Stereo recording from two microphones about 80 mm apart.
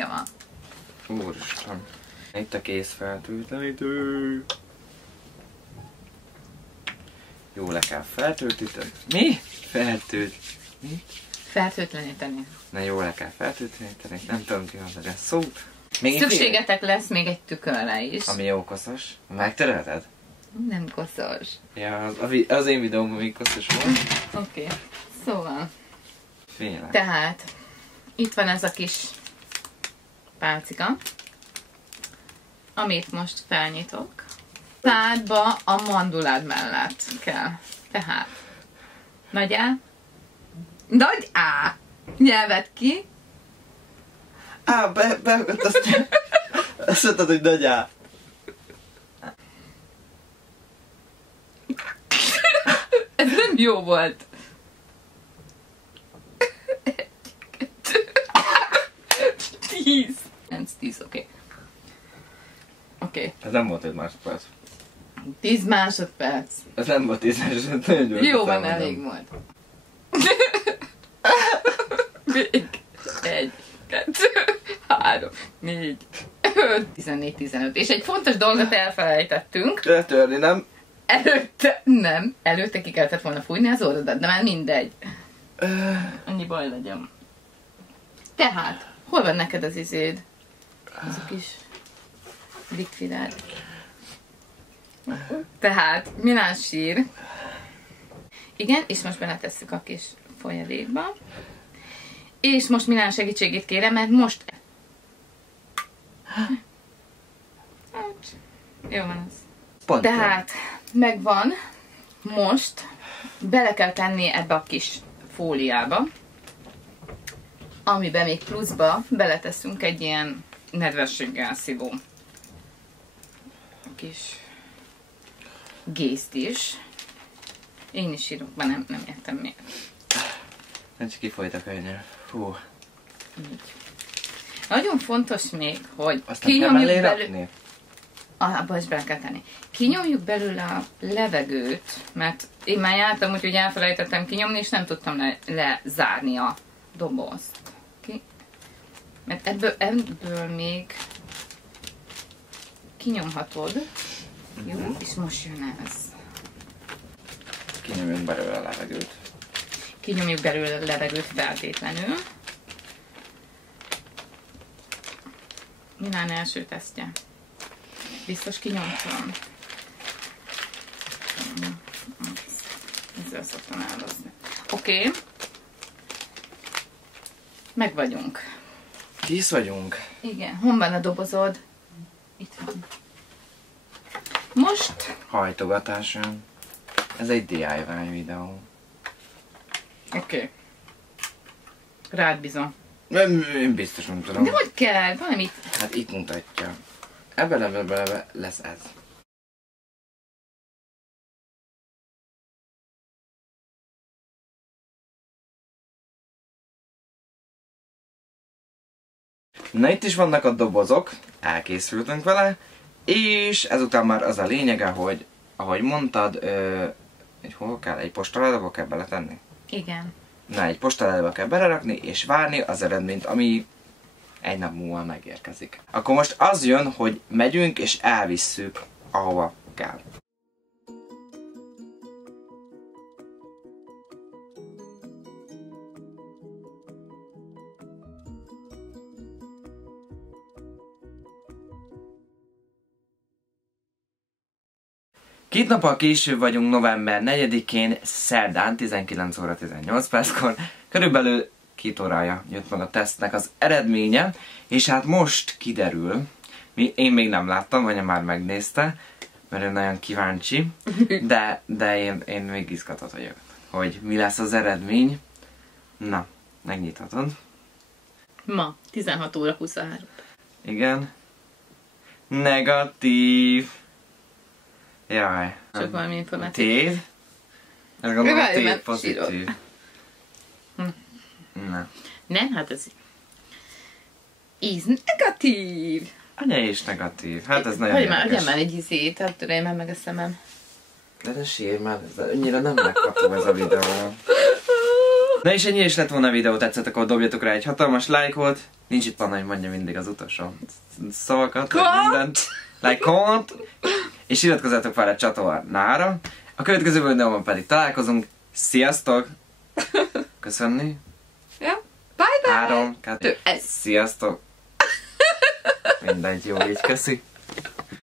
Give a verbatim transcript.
Mi van? Úristen. Itt a kézfertőtlenítő. Jó, le kell fertőtleníteni. Mi? Fertőt. Mi? Fertőtleníteni. Na jó, le kell fertőtleníteni. Nem tudom ki mondani a szót. Még szükségetek lesz még egy tükörre is. Ami jó koszos. Megtörölted? Nem koszos. Ja, az, az én videómban még koszos volt. Oké. Okay. Szóval. Félek. Tehát, itt van ez a kis pálcika, amit most felnyitok. Szádba a mandulád mellett kell. Tehát, nagy A, nagy A, nyelvet ki. Á, be, be, azt, azt mondtad, hogy nagy A. Ez nem jó volt. tíz. tíz, oké. Oké. Ez nem volt egy másodperc. tíz másodperc. Ez nem volt tíz másodperc, nagyon gyors. Jó van, elég volt. Még. Egy, kettő, három, négy, öt, tizennégy, tizenöt. És egy fontos dolgot elfelejtettünk. Letörni, nem? Előtte, nem. Előtte ki kellett volna fújni az orrodat, de már mindegy. Annyi baj legyen. Tehát, hol van neked az izéd? Az a kis likvidád. Tehát, Milán sír. Igen, és most beletesszük a kis folyadékba. És most Milán segítségét kérem, mert most... Jó van az. Pont tehát, megvan. Most bele kell tenni ebbe a kis fóliába, amiben még pluszba beleteszünk egy ilyen nedvességgel szívó kis gészt is. Én is írok, de nem, nem értem miért. Nem csak kifolyt a könyv. Hú. Így. Nagyon fontos még, hogy kinyomjuk belőle... Abba is bele kell tenni. Kinyomjuk belőle a levegőt, mert én már jártam, úgyhogy elfelejtettem kinyomni, és nem tudtam le, lezárni a dobozt. Ki? Mert ebből, ebből még kinyomhatod. Jó, mm-hmm. És most jön ez. Kinyomjuk belőle a levegőt. Kinyomjuk belőle a levegőt feltétlenül. Milán első tesztje. Biztos kinyomtam. Ezzel szoktam elhozni. Oké. Okay. Meg vagyunk. Kész vagyunk. Igen, hol van a dobozod? Itt van. Most... hajtogatás jön. Ez egy dé i vaj videó. Oké. Okay. Rád bizony. Nem, én biztos nem tudom. De hogy kell? Valamit... Hát itt mutatja. Ebben ebben ebben lesz ez. Na itt is vannak a dobozok, elkészültünk vele, és ezután már az a lényege, hogy ahogy mondtad, ö, egy hol kell, egy postaládba kell beletenni? Igen. Na, egy postaládba kell belerakni, és várni az eredményt, ami egy nap múlva megérkezik. Akkor most az jön, hogy megyünk és elvisszük, ahova kell. Két nappal később vagyunk november negyedikén, szerdán, tizenkilenc óra tizennyolc perckor. Körülbelül két órája jött meg a tesztnek az eredménye, és hát most kiderül, én még nem láttam, anya már megnézte, mert ő nagyon kíváncsi, de, de én, én még izgatott vagyok, hogy mi lesz az eredmény. Na, megnyithatod. Ma, tizenhat óra huszonhárom. Igen. Negatív. Jaj. Csak valami információ. Tév? Ez gondolom a tév pozitív. Hm. Na. Nem, hát ez... Íz negatív. Anya is negatív. Hát ez nagyon érdekes. Hagyj már egy izét, hát törölj már meg a szemem. De ne sírj már, ez annyira nem megkapom ez a videó. Na és ennyi is lett volna a videó, tetszett, akkor dobjatok rá egy hatalmas lájkot. Nincs itt Panna, hogy mondja mindig az utolsó szavakat, mindent. Like-ot, és iratkozzatok fel a csatornára. A következő videóban pedig találkozunk. Sziasztok! Köszönni. Ja. Bye bye! Három, kettő, sziasztok! Mindegy, jó így, köszi!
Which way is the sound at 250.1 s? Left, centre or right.
Centre.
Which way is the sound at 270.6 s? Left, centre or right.
Centre.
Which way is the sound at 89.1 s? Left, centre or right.
Centre.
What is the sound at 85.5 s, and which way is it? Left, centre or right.
Speech, centre.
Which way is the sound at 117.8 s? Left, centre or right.
Left.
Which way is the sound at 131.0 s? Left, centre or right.
Centre.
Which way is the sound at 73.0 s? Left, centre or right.
Centre.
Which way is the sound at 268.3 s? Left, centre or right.
Centre.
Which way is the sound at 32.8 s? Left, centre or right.
Centre.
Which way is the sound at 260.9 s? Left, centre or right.
Centre.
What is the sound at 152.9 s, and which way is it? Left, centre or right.
Speech, centre.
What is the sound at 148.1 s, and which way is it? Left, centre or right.
Speech, centre.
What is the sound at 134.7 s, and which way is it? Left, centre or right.
Speech, centre.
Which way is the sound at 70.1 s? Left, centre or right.
Centre.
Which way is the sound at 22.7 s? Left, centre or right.
Centre.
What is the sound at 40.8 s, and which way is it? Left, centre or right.
Speech, centre.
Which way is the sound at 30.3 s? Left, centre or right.
Centre.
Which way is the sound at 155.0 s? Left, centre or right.
Left.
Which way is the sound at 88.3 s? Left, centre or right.
Centre.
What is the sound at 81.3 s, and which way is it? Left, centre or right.
A woman's voice, centre.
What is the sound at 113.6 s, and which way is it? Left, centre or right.
Speech, centre.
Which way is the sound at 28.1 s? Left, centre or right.
Centre.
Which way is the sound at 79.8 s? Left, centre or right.
Centre.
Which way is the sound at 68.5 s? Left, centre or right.
Centre.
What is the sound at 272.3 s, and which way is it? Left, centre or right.
Speech, centre.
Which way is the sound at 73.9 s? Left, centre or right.
Centre.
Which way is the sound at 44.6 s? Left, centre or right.
Right.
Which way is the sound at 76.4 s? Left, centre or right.
Centre.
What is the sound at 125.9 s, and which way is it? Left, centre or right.
Speech, centre.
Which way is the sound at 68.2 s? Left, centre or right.
Centre.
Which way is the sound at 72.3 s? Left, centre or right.
Centre.